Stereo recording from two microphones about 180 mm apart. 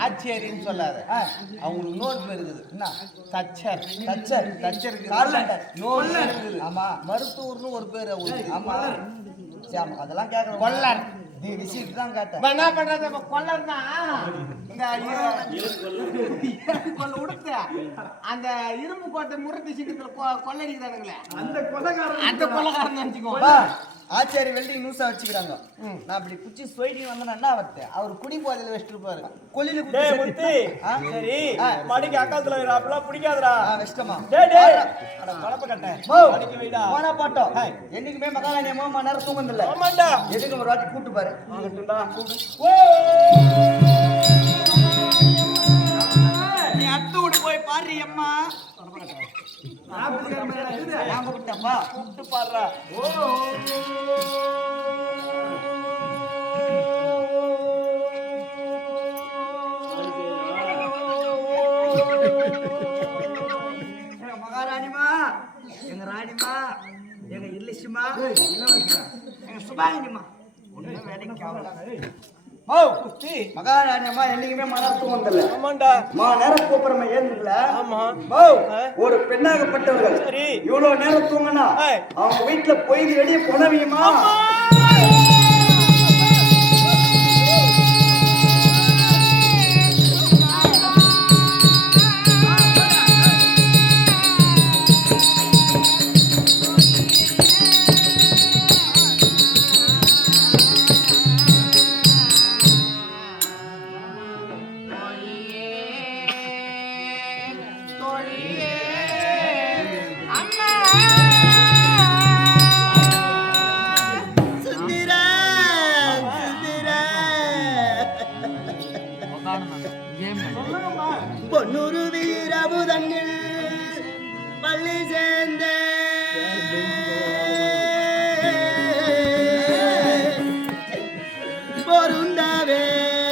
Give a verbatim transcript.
ஆச்சேரின்னு சொல்லாத, அவங்களுக்கு இன்னொரு பேர் இருக்குது, தச்சர். தச்சர் தச்சருக்கு நோய் இருக்குது. ஆமா, மருத்துவர்னு ஒரு பேர் அவங்களுக்கு. ஆமா, அதெல்லாம் கேட்கற கொல்லர் நீ விசிட் தான் கேட்டேன். என்ன பண்றது கொல்லர்னா இந்த கொல்ல உடுத்து அந்த இரும்பு கோட்டை முரட்டு சீக்கிரத்துல கொள்ளடிக்கிறானுங்களே அந்த கொலைகாரன், அந்த கொலைகாரன் நினைச்சுக்கோ. ஆச்சாரி வெல்டிங் நியூஸா வச்சுக்கிறாங்க. நான் அப்படி குச்சி சொயிட்டி வந்தேன்னா என்ன வச்சேன், அவர் குடி போதையில வச்சுட்டு இருப்பாரு. கொல்லில குத்தி சரி மடிக்கு அக்காத்துல அப்பெல்லாம் பிடிக்காதடா. வெஸ்டமா டேய் டேய் அட பழப்ப கட்டேன் மடிக்கு வைடா போனா போட்டோம். என்னைக்குமே மகாராணிய மாமா நேரம் தூங்குறது இல்ல. ஆமாடா, எதுக்கு ஒரு வாட்டி கூட்டு பாரு. ஆகட்டும்டா கூடு. ஓ நீ அத்து விட்டு போய் பாரு அம்மா. ஞாபகப்பட்டப்பா கூப்பிட்டு பாடுறா. ஓ மகாராணிமா, எங்க ராணிமா, எங்க இல்லிசிமா, எங்க சுபாங்கினிமா ஒண்ணு வேலைக்கு ஆகல. ஓ குஸ்தி மகாராணி அம்மா என்னைக்குமே மனத்துவம் வந்தல. ஆமாண்டா, மா நேரம் கூப்பிடுறமே ஏந்துல. ஆமா ஓ ஒரு பெண்ணாகப்பட்டவர்கள் சரி இவ்வளவு நேரம் தூங்கினா அவங்க வீட்டுல போய் வெளியே போனவியமா. பொன்னூறு வீரபு தண்ணில் பள்ளி சேர்ந்த பொருந்தாவே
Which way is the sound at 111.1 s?
Centre (ahead or behind).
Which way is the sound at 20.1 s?
Centre (ahead or behind).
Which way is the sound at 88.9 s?
Centre (ahead or behind).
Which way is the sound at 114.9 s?
5° left (ahead or behind).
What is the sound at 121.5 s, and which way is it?
Music, 5° left (ahead or behind).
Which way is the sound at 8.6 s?
15° right (ahead or behind).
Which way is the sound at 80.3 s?
5° right (ahead or behind).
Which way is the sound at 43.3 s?
5° right (ahead or behind).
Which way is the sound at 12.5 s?
5° left (ahead or behind).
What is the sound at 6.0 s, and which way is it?
A man's voice, 15° right (ahead or behind).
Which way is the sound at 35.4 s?
15° right (ahead or behind).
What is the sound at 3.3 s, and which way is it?
A man's voice, 5° left (ahead or behind).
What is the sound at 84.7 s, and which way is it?
Music, 5° left (ahead or behind).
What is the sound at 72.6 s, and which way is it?
Speech, 5° left (ahead or behind).